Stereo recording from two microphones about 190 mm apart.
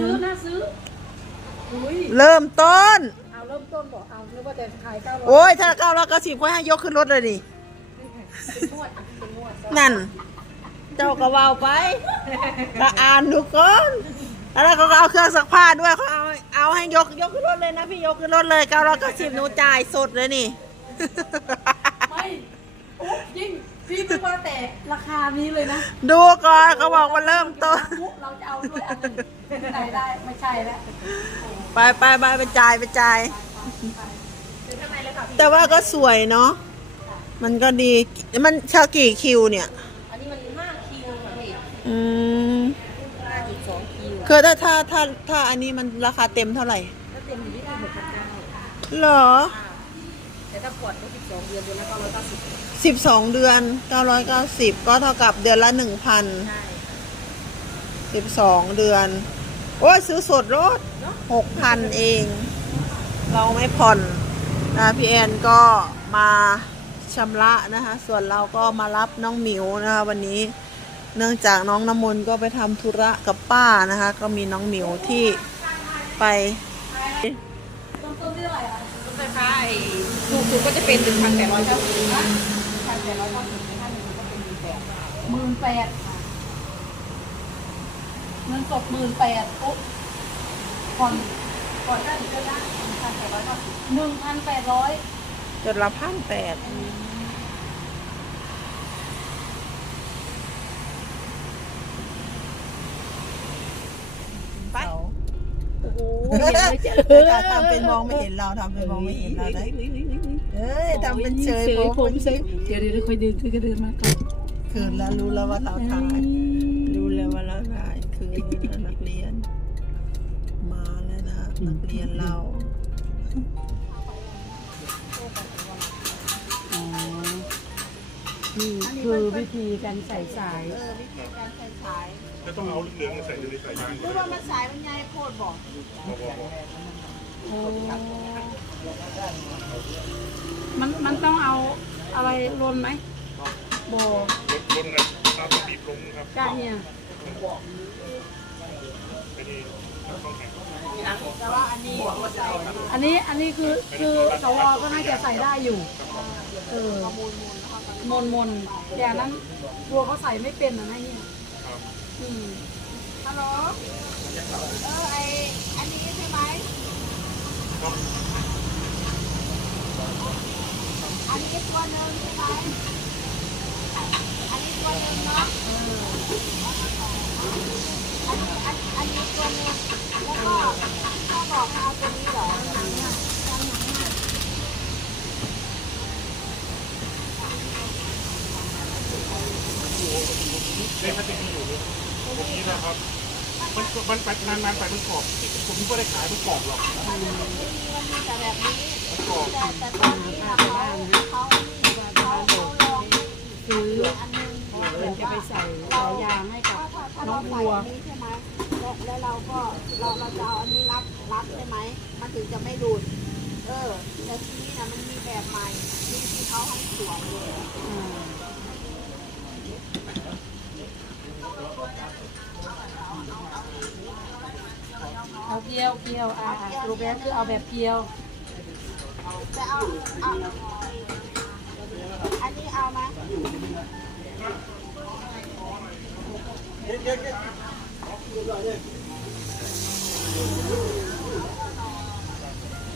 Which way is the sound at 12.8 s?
35° left (ahead or behind).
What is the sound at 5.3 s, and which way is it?
Speech, 20° left (ahead or behind).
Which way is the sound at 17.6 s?
15° right (ahead or behind).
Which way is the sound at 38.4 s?
20° left (ahead or behind).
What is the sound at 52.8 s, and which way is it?
Speech, 45° left (ahead or behind).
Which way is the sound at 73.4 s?
20° left (ahead or behind).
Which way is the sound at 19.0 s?
15° right (ahead or behind).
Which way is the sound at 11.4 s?
50° left (ahead or behind).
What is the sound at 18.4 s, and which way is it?
Speech, centre (ahead or behind).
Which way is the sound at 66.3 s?
10° left (ahead or behind).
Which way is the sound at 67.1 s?
50° left (ahead or behind).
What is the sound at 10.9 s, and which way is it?
Speech, 30° left (ahead or behind).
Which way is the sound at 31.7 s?
25° left (ahead or behind).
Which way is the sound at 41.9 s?
30° left (ahead or behind).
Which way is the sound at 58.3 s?
45° left (ahead or behind).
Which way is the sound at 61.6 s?
15° left (ahead or behind).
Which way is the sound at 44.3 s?
25° left (ahead or behind).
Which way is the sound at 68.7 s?
20° left (ahead or behind).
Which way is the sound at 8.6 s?
5° left (ahead or behind).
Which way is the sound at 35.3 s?
35° left (ahead or behind).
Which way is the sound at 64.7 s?
25° left (ahead or behind).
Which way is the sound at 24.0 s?
15° left (ahead or behind).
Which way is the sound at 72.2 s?
45° left (ahead or behind).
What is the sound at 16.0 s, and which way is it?
Speech, 20° right (ahead or behind).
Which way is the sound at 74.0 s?
10° left (ahead or behind).